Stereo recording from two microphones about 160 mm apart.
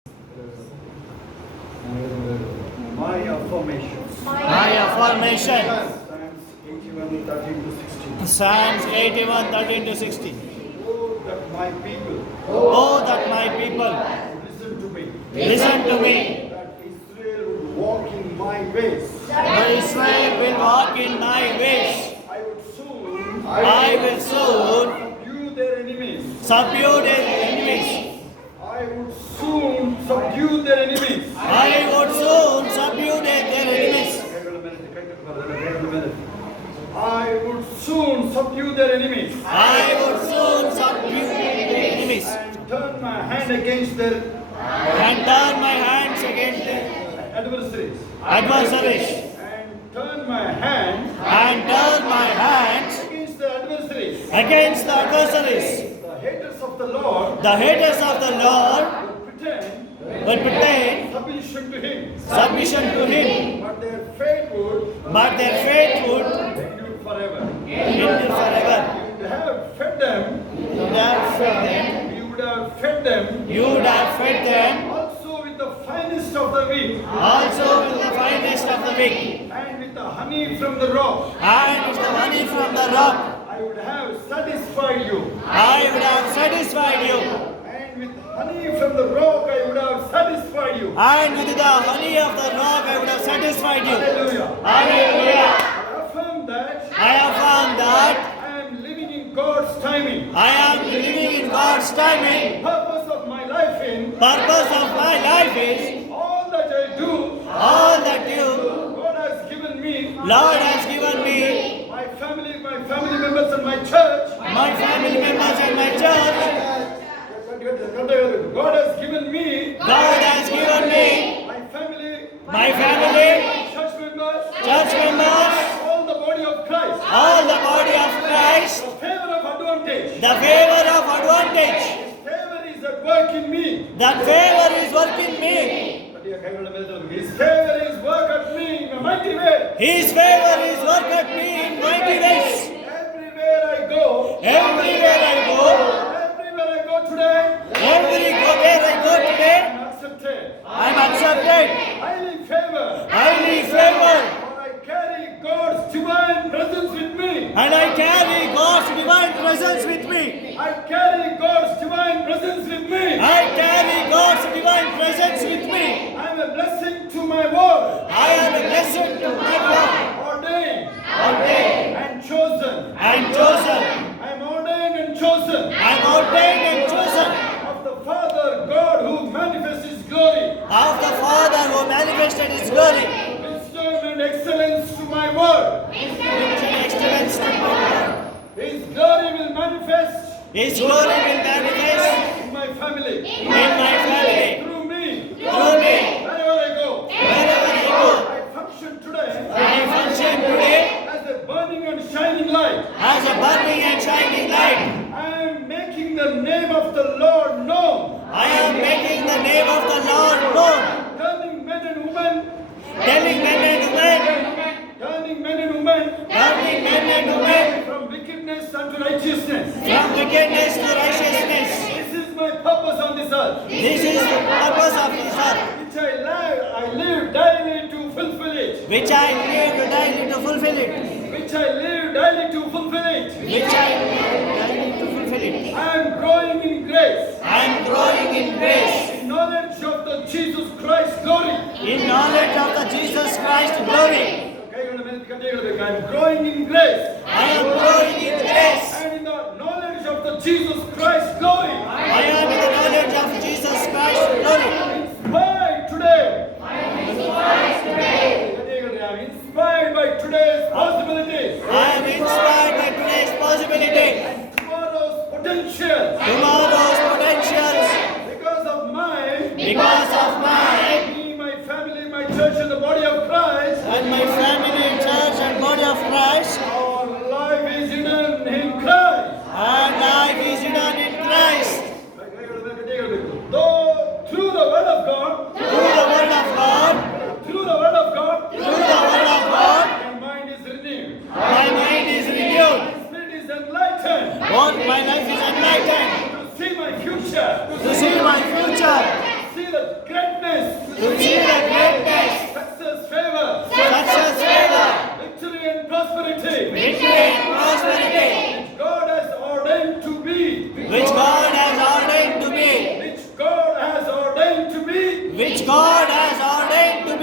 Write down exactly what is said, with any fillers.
My affirmation. My affirmation. Psalms eighty-one, thirteen to sixteen. Oh, that my people. Oh, that my people. Listen to me. Listen to me. That Israel would walk in my ways. That Israel will walk in my ways. I would soon. I will soon. Subdue their enemies. Subdue their enemies. I would soon subdue their enemies. I would soon subdue their enemies. I would soon subdue their enemies. I would soon subdue their enemies. And turn my hand against their and turn my hands against their adversaries. Adversaries. And turn my hand and turn my hands against the adversaries. Against the adversaries. The haters of the Lord. The haters of the Lord. Would pretend submission to him. Submission to him. But their fate would. But their fate would endure forever. Endure forever. You would have fed them. You would have fed them. You would have fed them. You would have fed them. Also with the finest of the wheat. Also with the finest of the wheat. And with the honey from the rock. And with the honey from the rock. I would have satisfied you. I would have satisfied you. With honey from the rock, I would have satisfied you. And with the honey of the rock, I would have satisfied you. Hallelujah. Hallelujah. I affirm that. I affirm that. I am living in God's timing. I am living in God's timing. Purpose of my life in. Purpose of my life is. All that I do. All that you. God has given me. Lord has given me. My family, my family members and my church. My family members and my church. God has given me. God has given me. My family. My family. Church members. Church members. All the body of Christ. All the body of Christ. The favor of advantage. The favor of advantage. His favor is at work in me. That favor is work in me. His favor is work at me in a mighty way. His favor is work at me in mighty ways. Everywhere I go. Everywhere I go. Today, everywhere I go today, I'm accepted. I'm accepted. Highly favored. Highly favored. For I carry God's divine presence with me. And I carry God's divine presence with me. I carry God's divine presence with me. I carry God's divine presence with me. I am a blessing to my world. I am a blessing to my world. Ordained. Ordained. And chosen. And chosen. I am ordained and chosen. I am ordained and chosen. The Father God who manifests His glory. Of the Father who manifested His glory. Wisdom and excellence to my word. Wisdom and excellence to my word. His glory will manifest. His glory will manifest in my family. In my family. Through me. Through me. Wherever I go. Wherever I go. I function today. I function today as a burning and shining light. As a burning and shining light. I am making the name of the Lord known. I am making the name of the Lord known. Turning men and women. Telling men and women. Turning men and women. Turning men and women. From wickedness unto righteousness. From wickedness to righteousness. This is my purpose on this earth. This is the purpose of this earth. Which I live, I live daily to fulfill it. Which I live daily to fulfill it. Which I live daily to fulfill it. Which I live daily to fulfill it. I am growing in grace. I am growing in grace. In knowledge of the Jesus Christ glory. In knowledge of the Jesus Christ glory. I am growing in grace. I am growing in grace. And in the knowledge of the Jesus Christ glory. I am in the knowledge of Jesus Christ glory. I am inspired today. I am inspired today. I am inspired by today's possibilities. I am inspired by today's possibilities. And tomorrow's potentials. Tomorrow's potentials. Because of my. Because of my. Me, my family, my church, and the body of Christ. And my family, church, and body of Christ. Our life is hidden in Christ. Our life is hidden in Christ. Though through the word of God. Through the word of God. Through the word of God. Through the word of God. My mind is renewed. My mind is renewed. My spirit is enlightened. What my life is enlightened. To see my future. To see my future. To see the greatness. To see the greatness. Success, favor. Success, favor. Victory and prosperity. Victory and prosperity. Which God has ordained to be. Which God has ordained to be. Which God has ordained to be. Which God has ordained to be.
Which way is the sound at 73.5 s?
50° left (ahead or behind).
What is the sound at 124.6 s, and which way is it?
Chatter, 40° left (ahead or behind).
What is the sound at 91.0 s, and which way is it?
Speech, 30° left (ahead or behind).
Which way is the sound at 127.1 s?
45° left (ahead or behind).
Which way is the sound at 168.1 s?
50° left (ahead or behind).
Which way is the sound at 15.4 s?
40° left (ahead or behind).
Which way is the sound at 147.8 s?
40° left (ahead or behind).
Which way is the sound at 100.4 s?
45° left (ahead or behind).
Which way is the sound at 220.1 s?
45° left (ahead or behind).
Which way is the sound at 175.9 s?
50° left (ahead or behind).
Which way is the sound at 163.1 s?
55° left (ahead or behind).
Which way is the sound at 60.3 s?
45° left (ahead or behind).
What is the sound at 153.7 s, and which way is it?
Battle cry, 45° left (ahead or behind).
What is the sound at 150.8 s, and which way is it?
A man's voice, 35° left (ahead or behind).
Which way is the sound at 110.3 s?
45° left (ahead or behind).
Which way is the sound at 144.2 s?
50° left (ahead or behind).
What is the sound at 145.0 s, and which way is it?
Chatter, 50° left (ahead or behind).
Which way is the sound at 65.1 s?
50° left (ahead or behind).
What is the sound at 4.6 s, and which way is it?
Speech, 25° left (ahead or behind).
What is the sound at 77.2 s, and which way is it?
Speech, 45° left (ahead or behind).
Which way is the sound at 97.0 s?
55° left (ahead or behind).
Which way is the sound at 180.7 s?
50° left (ahead or behind).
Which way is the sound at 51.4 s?
40° left (ahead or behind).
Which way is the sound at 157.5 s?
50° left (ahead or behind).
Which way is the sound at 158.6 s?
35° left (ahead or behind).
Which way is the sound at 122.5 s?
55° left (ahead or behind).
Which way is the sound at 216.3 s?
45° left (ahead or behind).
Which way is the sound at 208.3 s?
50° left (ahead or behind).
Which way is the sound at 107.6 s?
50° left (ahead or behind).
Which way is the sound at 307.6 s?
35° left (ahead or behind).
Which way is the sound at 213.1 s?
50° left (ahead or behind).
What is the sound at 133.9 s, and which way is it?
Crowd, 45° left (ahead or behind).